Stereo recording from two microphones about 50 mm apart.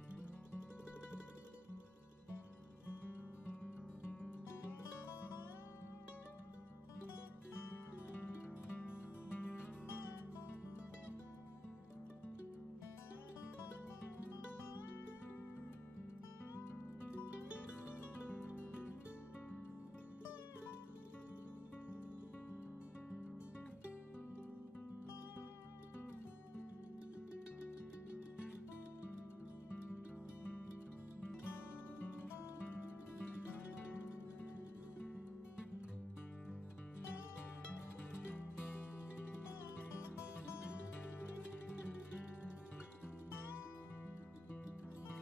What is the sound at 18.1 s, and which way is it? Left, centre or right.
Music, left.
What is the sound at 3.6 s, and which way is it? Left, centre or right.
Music, left.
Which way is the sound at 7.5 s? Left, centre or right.
Left.